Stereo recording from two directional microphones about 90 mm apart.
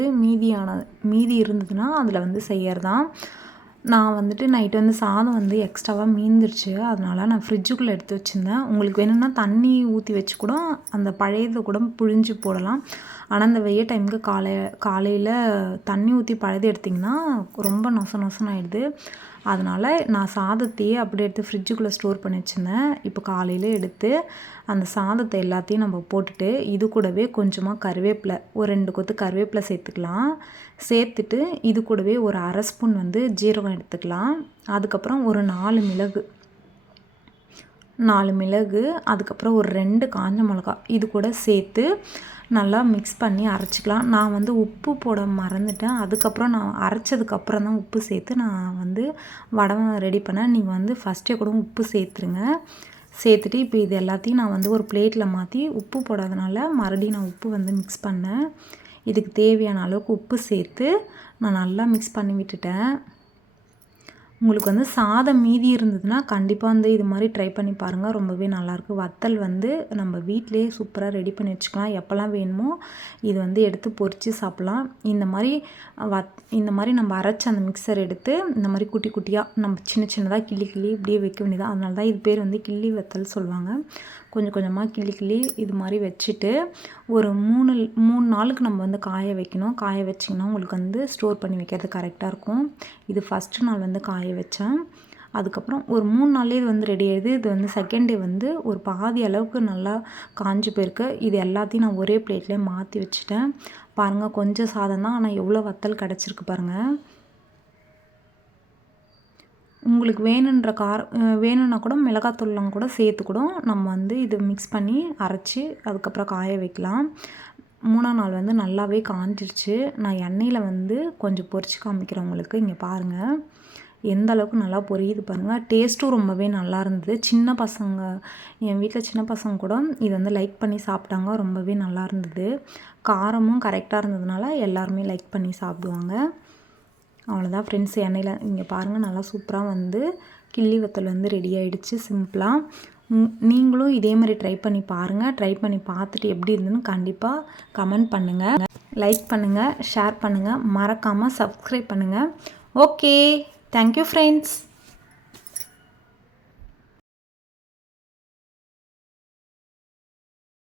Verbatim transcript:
மீதியான மீதி இருந்ததுன்னா அதில் வந்து செய்யறதான். நான் வந்துட்டு நைட்டு வந்து சாதம் வந்து எக்ஸ்ட்ராவாக மீந்துருச்சு, அதனால் நான் ஃப்ரிட்ஜுக்குள்ளே எடுத்து வச்சுருந்தேன். உங்களுக்கு வேணும்னா தண்ணி ஊற்றி வச்சு கூட அந்த பழையதை கூட புழிஞ்சு போடலாம். ஆனால் அந்த வெய்ய டைமுக்கு காலை காலையில் தண்ணி ஊற்றி பழையது எடுத்திங்கன்னா ரொம்ப நொச நொசன்னு ஆகிடுது. அதனால் நான் சாதத்தையே அப்படியே எடுத்து ஃப்ரிட்ஜுக்குள்ளே ஸ்டோர் பண்ணி வச்சுருந்தேன். இப்போ காலையில் எடுத்து அந்த சாதத்தை எல்லாத்தையும் நம்ம போட்டுட்டு இது கூடவே கொஞ்சமாக கருவேப்பிலை, ஒரு ரெண்டு கொத்து கருவேப்பிலை சேர்த்துக்கலாம். சேர்த்துட்டு இது கூடவே ஒரு அரை ஸ்பூன் வந்து ஜீரகம் எடுத்துக்கலாம். அதுக்கப்புறம் ஒரு நாலு மிளகு நாலு மிளகு அதுக்கப்புறம் ஒரு ரெண்டு காஞ்ச மிளகா இது கூட சேர்த்து நல்லா மிக்ஸ் பண்ணி அரைச்சிக்கலாம். நான் வந்து உப்பு போட மறந்துட்டேன். அதுக்கப்புறம் நான் அரைச்சதுக்கப்புறம் தான் உப்பு சேர்த்து நான் வந்து வடை ரெடி பண்ணேன். நீங்கள் வந்து ஃபஸ்ட்டே கூட உப்பு சேர்த்துருங்க. சேர்த்துட்டு இப்போ இது எல்லாத்தையும் நான் வந்து ஒரு பிளேட்டில் மாற்றி உப்பு போடாதனால மறுபடியும் நான் உப்பு வந்து மிக்ஸ் பண்ணேன். இதுக்கு தேவையான அளவுக்கு உப்பு சேர்த்து நான் நல்லா மிக்ஸ் பண்ணி விட்டுட்டேன். உங்களுக்கு வந்து சாதம் மீதி இருந்ததுன்னா கண்டிப்பாக வந்து இது மாதிரி ட்ரை பண்ணி பாருங்கள், ரொம்பவே நல்லாயிருக்கு. வத்தல் வந்து நம்ம வீட்டிலே சூப்பராக ரெடி பண்ணி வச்சுக்கலாம். எப்போல்லாம் வேணுமோ இது வந்து எடுத்து பொரித்து சாப்பிட்லாம். இந்த மாதிரி வத் இந்த மாதிரி நம்ம அரைச்சி அந்த மிக்சர் எடுத்து இந்த மாதிரி குட்டி குட்டியாக நம்ம சின்ன சின்னதாக கிள்ளி கிள்ளி இப்படியே வைக்க வேண்டியதான். அதனால தான் இது பேர் வந்து கிள்ளி வத்தல் சொல்லுவாங்க. கொஞ்சம் கொஞ்சமாக கிள்ளி கிள்ளி இது மாதிரி வச்சுட்டு ஒரு மூணு மூணு நாளுக்கு நம்ம வந்து காய வைக்கணும். காய வச்சிங்கன்னா உங்களுக்கு வந்து ஸ்டோர் பண்ணி வைக்கிறது கரெக்டாக இருக்கும். இது ஃபஸ்ட்டு நாள் வந்து காய வச்சேன். அதுக்கப்புறம் ஒரு மூணு நாள்லேயே இது வந்து ரெடி ஆகிடுது. இது வந்து செகண்ட் டே வந்து ஒரு பாதி அளவுக்கு நல்லா காஞ்சி போயிருக்கு. இது எல்லாத்தையும் நான் ஒரே பிளேட்லேயே மாற்றி வச்சுட்டேன். பாருங்கள், கொஞ்சம் சாதம் தான், ஆனால் எவ்வளோ வத்தல் கிடச்சிருக்கு பாருங்கள். உங்களுக்கு வேணுன்ற காரம் வேணும்னா கூட மிளகாத்தூள்லாம் கூட சேர்த்து கூட நம்ம வந்து இது மிக்ஸ் பண்ணி அரைச்சி அதுக்கப்புறம் காய வைக்கலாம். மூணாம் நாள் வந்து நல்லாவே காஞ்சிருச்சு. நான் எண்ணெயில் வந்து கொஞ்சம் பொரிச்சு காமிக்கிறேன் உங்களுக்கு. இங்கே பாருங்கள் எந்த அளவுக்கு நல்லா பொரியுது பாருங்கள். டேஸ்ட்டும் ரொம்பவே நல்லா இருந்தது. சின்ன பசங்க என் வீட்டில் சின்ன பசங்க கூட இது வந்து லைக் பண்ணி சாப்பிட்டாங்க. ரொம்பவே நல்லா இருந்தது. காரமும் கரெக்டாக இருந்ததுனால எல்லாருமே லைக் பண்ணி சாப்பிடுவாங்க. அவ்வளோதான் ஃப்ரெண்ட்ஸ். எண்ணெயில் இங்கே பாருங்கள் நல்லா சூப்பராக வந்து கிள்ளி வத்தல் வந்து ரெடி ஆகிடுச்சு சிம்பிளாக. நீங்களும் இதே மாதிரி ட்ரை பண்ணி பாருங்கள். ட்ரை பண்ணி பார்த்துட்டு எப்படி இருந்துன்னு கண்டிப்பாக கமெண்ட் பண்ணுங்கள், லைக் பண்ணுங்கள், ஷேர் பண்ணுங்கள், மறக்காமல் சப்ஸ்கிரைப் பண்ணுங்கள். Okay, thank you friends.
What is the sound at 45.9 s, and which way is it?
A woman's voice, 25° right (ahead or behind).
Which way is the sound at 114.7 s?
25° right (ahead or behind).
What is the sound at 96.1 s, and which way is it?
Speech, 15° right (ahead or behind).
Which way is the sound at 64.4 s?
25° right (ahead or behind).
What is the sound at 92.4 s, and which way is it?
A woman's voice, 15° right (ahead or behind).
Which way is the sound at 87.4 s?
15° right (ahead or behind).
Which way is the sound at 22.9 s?
30° right (ahead or behind).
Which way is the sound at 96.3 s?
30° right (ahead or behind).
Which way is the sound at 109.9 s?
20° right (ahead or behind).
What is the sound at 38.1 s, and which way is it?
Speech, 30° right (ahead or behind).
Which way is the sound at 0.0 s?
45° right (ahead or behind).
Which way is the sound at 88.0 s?
10° right (ahead or behind).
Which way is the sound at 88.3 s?
20° right (ahead or behind).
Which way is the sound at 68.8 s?
30° right (ahead or behind).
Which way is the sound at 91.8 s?
30° right (ahead or behind).